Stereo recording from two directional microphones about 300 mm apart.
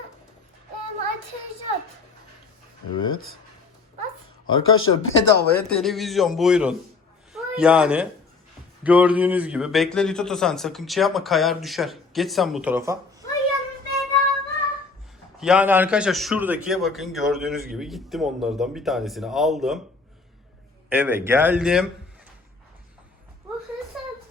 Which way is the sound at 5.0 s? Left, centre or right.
Left.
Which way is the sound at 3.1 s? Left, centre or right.
Left.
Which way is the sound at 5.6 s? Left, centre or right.
Centre.